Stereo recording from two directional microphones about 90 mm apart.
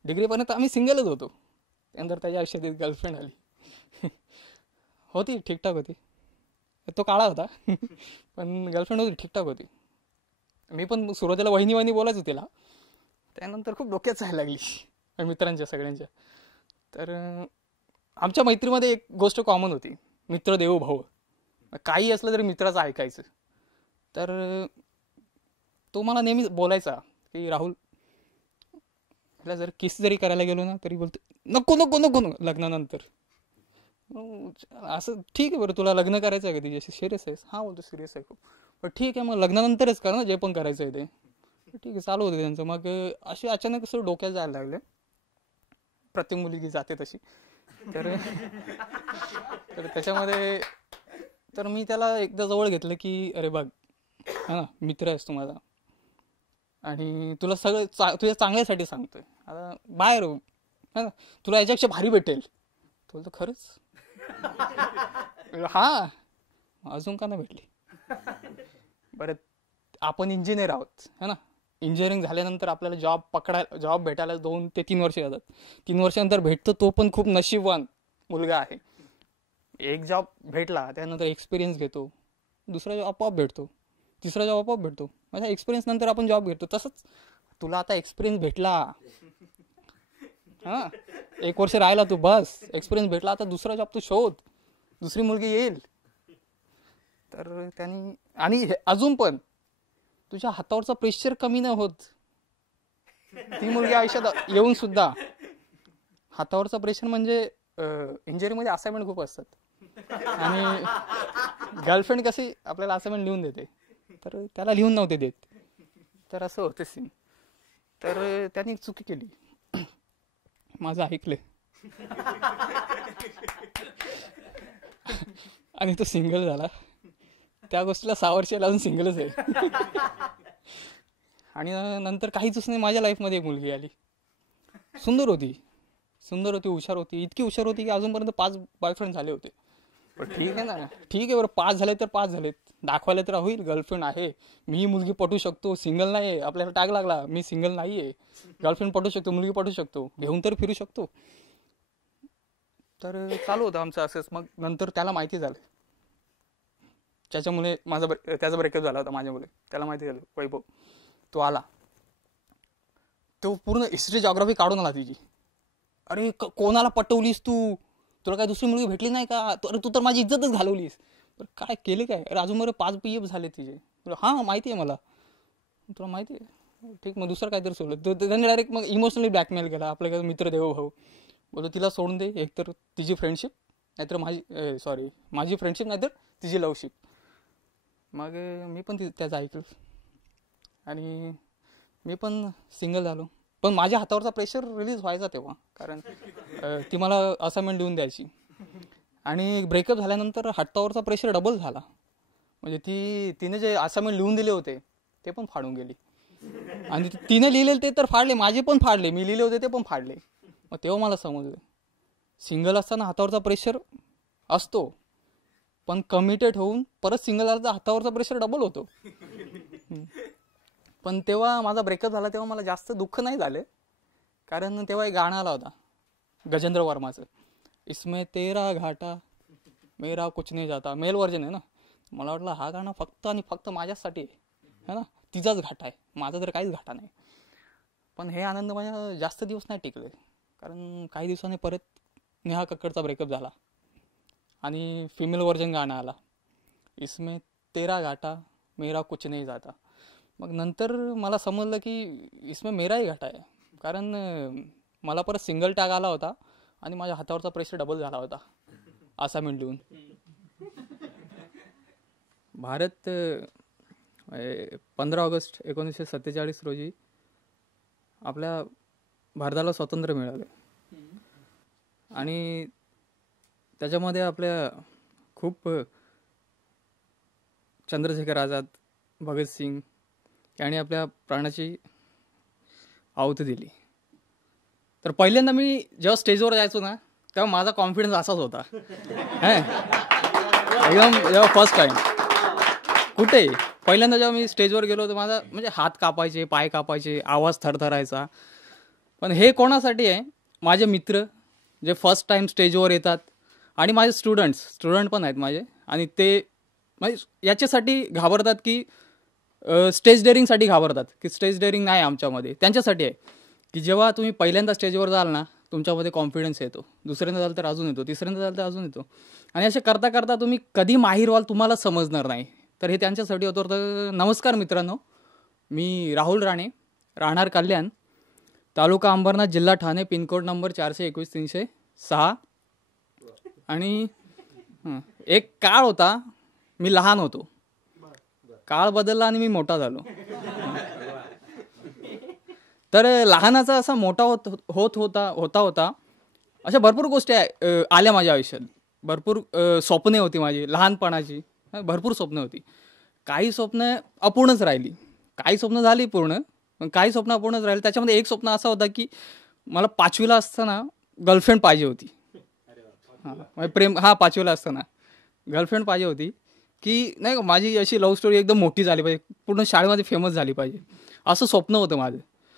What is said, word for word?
डिग्रीपर्यंत आम्ही सिंगलच होतो. त्यानंतर त्याच्या आयुष्यात एक गर्लफ्रेंड आली. होती ठीकठाक होती. तो काळा होता पण गर्लफ्रेंड होती ठीकठाक होती. मी पण सुरुवातीला वहिनी वहिनी बोलायचो तिला. त्यानंतर खूप डोक्यात जायला लागली मित्रांच्या सगळ्यांच्या. तर आमच्या मैत्रीमध्ये एक गोष्ट कॉमन होती, मित्र देवो भाऊ. काही असलं तरी मित्राचं ऐकायचं. तर तो मला नेहमी बोलायचा की राहुल त्याला जर किस जरी करायला गेलो ना तरी बोलतो नको नको नको नको लग्नानंतर. असं ठीक आहे बरं, तुला लग्न करायचं आहे का तिच्याशी, सिरियस आहेस? हां बोलतो सिरियस आहे खूप. पण ठीक आहे मग लग्नानंतरच कर ना जे पण करायचं आहे ते. ठीक आहे चालू होतं त्यांचं. मग असे अचानक असं डोक्यात जायला लागले. प्रत्येक मुलगी जाते तशी. तर त्याच्यामध्ये तर मी त्याला एकदा जवळ घेतलं की अरे बघ हां मित्र आहेस तू माझा आणि तुला सगळं चा तुझ्या चांगल्यासाठी सांगतोय. आता बाहेर हो हां तुला याच्यापेक्षा भारी भेटेल. तो बोलतो खरंच? हां अजून का नाही भेटली? बरं आपण इंजिनियर आहोत है ना. इंजिनिअरिंग झाल्यानंतर आपल्याला जॉब पकडायला जॉब भेटायला दोन ते तीन वर्ष जातात. तीन वर्षानंतर भेटतो तो पण खूप नशीबवान मुलगा आहे. एक जॉब भेटला त्यानंतर एक्सपिरियन्स घेतो, दुसरा जॉब आपोआप भेटतो, तिसरा जॉब आपोआप भेटतो. माझ्या एक्सपिरियन्स नंतर आपण जॉब घेतो. तसंच तुला आता एक्सपिरियन्स भेटला हां एक वर्ष राहिला तू बस एक्सपिरियन्स भेटला, आता दुसरा जॉब तू शोध, दुसरी मुलगी येईल. तर त्यांनी आणि अजून पण तुझ्या हातावरचा प्रेशर कमी नाही होत. ती मुलगी आयुष्यात येऊन सुद्धा हातावरचा प्रेशर म्हणजे इंजिनिअरिंगमध्ये असाइनमेंट खूप असतात आणि गर्लफ्रेंड कशी आपल्याला असाइनमेंट लिहून देते तर त्याला लिहून नव्हते देत. तर असं होते सीन. तर त्यांनी चुकी केली, माझं ऐकले आणि तो सिंगल झाला. त्या गोष्टीला सहा वर्ष अजून सिंगलच आहे. आणि नंतर काहीच नाही माझ्या लाईफमध्ये एक मुलगी आली. सुंदर होती सुंदर होती हुशार होती. इतकी हुशार होती की अजूनपर्यंत पाच बॉयफ्रेंड झाले होते. पण ठीक आहे ना, ठीक आहे बरं पाच झाले तर पाच झालेत, दाखवायला तर होईल गर्लफ्रेंड आहे, मी मुलगी पटू शकतो, सिंगल नाही आहे. आपल्याला टॅग लागला मी सिंगल नाही आहे, गर्लफ्रेंड पटू शकतो, मुलगी पटू शकतो, घेऊन तर फिरू शकतो. तर चालू होतं आमचं असंच. मग नंतर त्याला माहिती झालं, त्याच्यामुळे माझा त्याचा ब्रेकअप झाला होता माझ्यामुळे. त्याला माहिती झालं वैभव. तो आला, तो पूर्ण हिस्ट्री जॉग्राफी काढून आला तिची. अरे कोणाला पटवलीस तू, तुला काय दुसरी मुलगी भेटली नाही का, अरे तू तर माझी इज्जतच घालवलीस. काय केले काय, अरे अजून बरं पाच पी एफ झाले तिचे. हां माहिती आहे मला, तुला माहिती आहे ठीक. मग दुसरं काहीतरी सोडलं. त्यांनी डायरेक्ट मग इमोशनली ब्लॅकमेल केला. आपल्या मित्र देवो भाऊ बोलतो तिला सोडून दे, एकतर तिची फ्रेंडशिप नाहीतर माझी सॉरी माझी फ्रेंडशिप नाहीतर तिची लवशिप. मग मी पण ती त्याचं ऐकलं आणि मी पण सिंगल झालो. पण माझ्या हातावरचा प्रेशर रिलीज व्हायचा तेव्हा, कारण ती मला असाइनमेंट देऊन द्यायची. आणि ब्रेकअप झाल्यानंतर हातावरचा प्रेशर डबल झाला. म्हणजे ती तिने जे असाइनमेंट लिहून दिले होते ते पण फाडून गेली. आणि तिने लिहिलेले ते तर फाडले, माझे पण फाडले, मी लिहिले होते ते पण फाडले. मग तेव्हा मला समजलं सिंगल असताना हातावरचा प्रेशर असतो, पण कमिटेड होऊन परत सिंगल झाला तर हातावरचा प्रेशर डबल होतो. पण तेव्हा माझा ब्रेकअप झाला तेव्हा मला जास्त दुःख नाही झालं, कारण तेव्हा एक गाणं आला होता गजेंद्र वर्माचं, इसमें तेरा घाटा मेरा कुछ नहीं जाता. मेल व्हर्जन आहे ना. मला वाटलं हा गाणं फक्त आणि फक्त माझ्यासाठी आहे ना, तिचाच घाटा आहे, माझा तर काहीच घाटा नाही. पण हे आनंद माझ्या जास्त दिवस नाही टिकले, कारण काही दिवसांनी परत नेहा कक्कडचा ब्रेकअप झाला आणि फिमेल व्हर्जन गाणं आला, इसमें तेरा घाटा मेरा कुछ नहीं जाता. मग नंतर मला समजलं की इसमें मेराही घाटा आहे, कारण मला परत सिंगल टॅग आला होता आणि माझ्या हातावरचा प्रेशर डबल झाला होता असाइनमेंट लिहून. भारत पंधरा ऑगस्ट एकोणीसशे सत्तेचाळीस रोजी आपल्या भारताला स्वातंत्र्य मिळाले आणि त्याच्यामध्ये आपल्या खूप चंद्रशेखर आझाद, भगतसिंग यांनी आपल्या प्राणाची आहुती दिली. तर पहिल्यांदा मी जेव्हा स्टेजवर जायचो ना तेव्हा माझा कॉन्फिडन्स असाच होता, एकदम जेव्हा फर्स्ट टाइम कुठे पहिल्यांदा जेव्हा मी स्टेजवर गेलो तर माझा म्हणजे हात कापायचे, पाय कापायचे, आवाज थरथरायचा. पण हे कोणासाठी आहे, माझे मित्र जे फर्स्ट टाइम स्टेजवर येतात आणि माझे स्टुडंट्स स्टुडंट पण आहेत माझे, आणि ते म्हणजे याच्यासाठी घाबरतात की स्टेज डेअरिंगसाठी घाबरतात की स्टेज डेअरिंग नाही आमच्यामध्ये. त्यांच्यासाठी आहे की जेव्हा तुम्ही पहिल्यांदा स्टेजवर जाल ना तुमच्यामध्ये कॉन्फिडन्स येतो, दुसऱ्यांदा झालं तर अजून येतो, तिसऱ्यांदा झालं तर अजून येतो, आणि असे करता करता तुम्ही कधी माहीर व्हाल तुम्हाला समजणार नाही. तर हे त्यांच्यासाठी होतं. तर नमस्कार मित्रांनो, मी राहुल राणे, राहणार कल्याण, तालुका अंबरनाथ, जिल्हा ठाणे, पिनकोड नंबर चारशे एकवीस तीनशे सहा. आणि एक काळ होता मी लहान होतो, काळ बदलला आणि मी मोठा झालो. तर लहानाचा असा मोठा होत होत होता होता होता अशा भरपूर गोष्टी आल्या माझ्या आयुष्यात. भरपूर स्वप्ने होती माझी लहानपणाची, भरपूर स्वप्न होती. काही स्वप्न अपूर्णच राहिली, काही स्वप्न झाली पूर्ण, पण काही स्वप्न अपूर्णच राहिली. त्याच्यामध्ये एक स्वप्न असा होता की मला पाचवीला असताना गर्लफ्रेंड पाहिजे होती. हां प्रेम हा पाचवीला असताना गर्लफ्रेंड पाहिजे होती की नाही माझी अशी लव्ह स्टोरी एकदम मोठी झाली पाहिजे, पूर्ण शाळेमध्ये फेमस झाली पाहिजे, असं स्वप्न होतं माझं.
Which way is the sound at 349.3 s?
25° left (ahead or behind).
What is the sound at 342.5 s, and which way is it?
Speech, 30° left (ahead or behind).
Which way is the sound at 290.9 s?
25° left (ahead or behind).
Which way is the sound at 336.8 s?
25° left (ahead or behind).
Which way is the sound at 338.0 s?
25° left (ahead or behind).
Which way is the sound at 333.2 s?
25° left (ahead or behind).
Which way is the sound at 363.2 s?
30° left (ahead or behind).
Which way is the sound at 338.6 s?
25° left (ahead or behind).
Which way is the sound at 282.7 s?
25° left (ahead or behind).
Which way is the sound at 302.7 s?
25° left (ahead or behind).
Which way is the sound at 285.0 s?
20° left (ahead or behind).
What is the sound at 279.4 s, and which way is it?
Speech, 25° left (ahead or behind).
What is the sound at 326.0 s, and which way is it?
Speech, 25° left (ahead or behind).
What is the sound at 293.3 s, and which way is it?
Speech, 25° left (ahead or behind).